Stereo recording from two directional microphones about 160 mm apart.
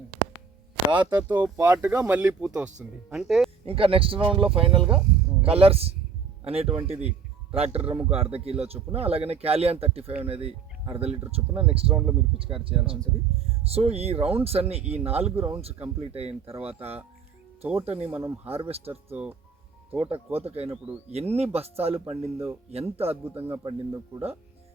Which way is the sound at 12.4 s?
35° right (ahead or behind).